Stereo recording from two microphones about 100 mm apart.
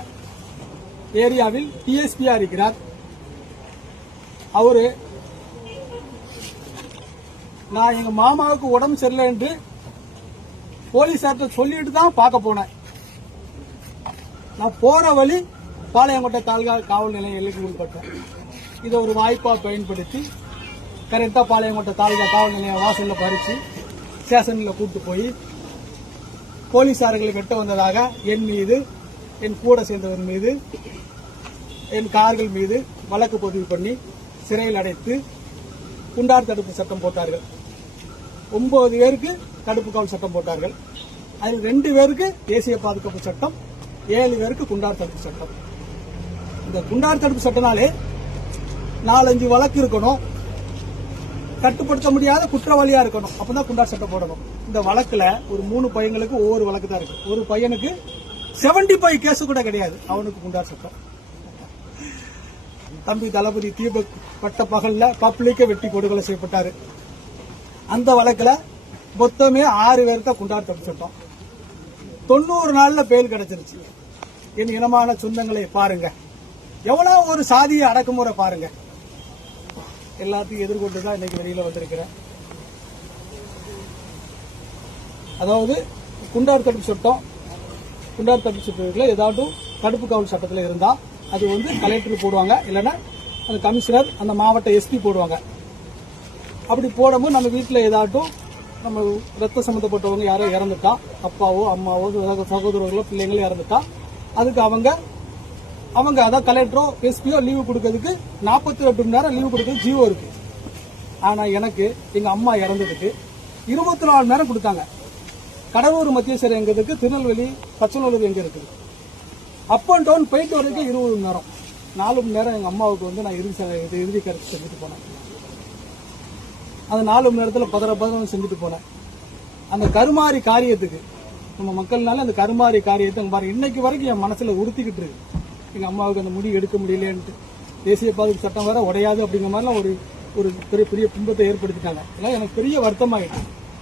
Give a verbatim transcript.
ஏரியாவில் டிஎஸ்பியா இருக்கிறார். அவரு நான் எங்க மாமாவுக்கு உடம்பு சரியில்லை என்று போலீசார்ட்ட சொல்லிட்டு தான் பார்க்க போனேன். நான் போற வழி பாளையங்கோட்டை தாலுகா காவல் நிலையம் எல்லைக்கு உட்பட்டேன். இதை ஒரு வாய்ப்பா பயன்படுத்தி கரெக்டா பாளையங்கோட்டை தாலுகா காவல் நிலையம் வாசல்ல பறிச்சு ஸ்டேஷன்ல கூப்பிட்டு போய் போலீசார்களை வெட்ட வந்ததாக என் மீது, என் கூட சேர்ந்தவர் மீது, என் கார்கள் மீது வழக்கு பதிவு பண்ணி சிறையில் அடைத்து குண்டார் தடுப்பு சட்டம் போட்டார்கள். ஒன்பது பேருக்கு தடுப்பு காவல் சட்டம் போட்டார்கள். அதில் ரெண்டு பேருக்கு தேசிய பாதுகாப்பு சட்டம், ஏழு பேருக்கு குண்டார் தடுப்பு சட்டம். இந்த குண்டார் தடுப்பு சட்டனாலே நாலஞ்சு வழக்கு இருக்கணும், கட்டுப்படுத்த முடியாத குற்றவாளியா இருக்கணும், அப்பதான் குண்டார் சட்டம் போடணும். இந்த வழக்குல ஒரு மூணு பையங்களுக்கு ஒவ்வொரு வழக்கு தான் இருக்கு. ஒரு பையனுக்கு செவன்டி ஃபைவ் கேஸ் கூட கிடையாது, அவனுக்கு குண்டார் சட்டம். தம்பி தளபதி தீபக் பட்ட பகல்ல பப்ளிக்க வெட்டி கொடுகொலை செய்யப்பட்டாரு. அந்த வழக்குல மொத்தமே ஆறு பேருக்கு குண்டார் தடுப்பு சட்டம். தொண்ணூறு நாள்ல பெயில் கிடைச்சிருச்சு. என் இனமான சொந்தங்களை பாருங்க, எவ்வளவு ஒரு சாதிய அடக்குமுறை பாருங்க. எல்லாத்தையும் எதிர்கொண்டுதான் இன்னைக்கு வெளியில வந்திருக்கிறேன். அதாவது குண்டார் தடுப்பு சட்டம், குண்டார் தடுப்பு சட்டத்தில் ஏதாவது தடுப்பு காவல் சட்டத்தில் இருந்தா அது வந்து கலெக்டர் போடுவாங்க, இல்லைன்னா அந்த கமிஷனர், அந்த மாவட்ட எஸ்பி போடுவாங்க. அப்படி போடும்போது நம்ம வீட்டில் ஏதாட்டும் நம்ம ரத்த சம்பந்தப்பட்டவங்க யாரோ இறந்துட்டா, அப்பாவோ அம்மாவோ சகோதரர்களோ பிள்ளைங்களோ இறந்துட்டா, அதுக்கு அவங்க அவங்க அதான் கலெக்டரோ எஸ்பியோ லீவு கொடுக்கறதுக்கு நாற்பத்தி எட்டு மணி நேரம் லீவு கொடுக்கறது ஜீவோ இருக்கு. ஆனா எனக்கு எங்க அம்மா இறந்ததுக்கு இருபத்தி நாலு மணி நேரம் கொடுத்தாங்க. கடலூர் மத்திய சிறை எங்க இருக்கு, திருநெல்வேலி பச்சனூர் எங்க இருக்குது, அப் அண்ட் டவுன் போயிட்டு வரைக்கும் இருபது மணி நேரம். நாலு மணி நேரம் எங்க அம்மாவுக்கு வந்து நான் இறுதி இறுதி கருத்து செஞ்சுட்டு போனேன். அந்த நாலு மணி நேரத்தில் பதற பதறம் செஞ்சுட்டு போனேன். அந்த கருமாறி காரியத்துக்கு நம்ம மக்கள்னால அந்த கருமாறி காரியத்தை பாருங்க இன்னைக்கு வரைக்கும் என் மனசுல உறுத்திக்கிட்டு இருக்கு. எங்க அம்மாவுக்கு அந்த முடிவு எடுக்க முடியலன்ட்டு தேசிய பாதுகாப்பு சட்டம் வேற உடையாது அப்படிங்கிற மாதிரிலாம் ஒரு ஒரு பெரிய பெரிய பிம்பத்தை ஏற்படுத்திட்டாங்க. எனக்கு பெரிய வருத்தமாயிட்டு.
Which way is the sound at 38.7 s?
30° left (ahead or behind).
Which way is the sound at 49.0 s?
30° left (ahead or behind).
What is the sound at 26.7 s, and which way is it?
Speech, 30° left (ahead or behind).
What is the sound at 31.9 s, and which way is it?
Speech, 30° left (ahead or behind).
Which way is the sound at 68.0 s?
30° left (ahead or behind).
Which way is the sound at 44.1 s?
30° left (ahead or behind).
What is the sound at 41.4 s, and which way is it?
Speech, 30° left (ahead or behind).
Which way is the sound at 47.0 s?
30° left (ahead or behind).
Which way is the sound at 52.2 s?
30° left (ahead or behind).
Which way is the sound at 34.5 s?
30° left (ahead or behind).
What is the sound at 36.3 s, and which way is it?
Speech, 35° left (ahead or behind).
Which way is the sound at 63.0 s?
30° left (ahead or behind).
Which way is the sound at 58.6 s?
25° left (ahead or behind).